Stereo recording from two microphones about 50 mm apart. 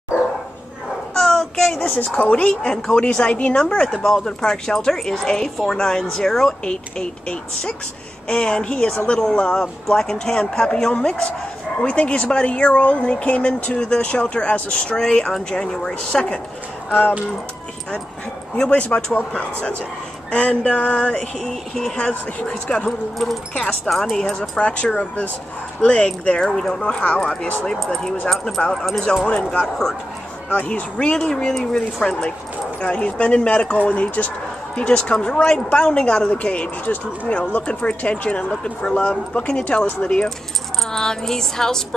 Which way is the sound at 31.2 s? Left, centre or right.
Centre.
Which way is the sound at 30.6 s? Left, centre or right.
Left.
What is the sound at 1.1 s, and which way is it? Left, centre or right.
Baby cry, centre.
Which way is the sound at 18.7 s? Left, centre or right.
Left.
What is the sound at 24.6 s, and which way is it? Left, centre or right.
Speech, left.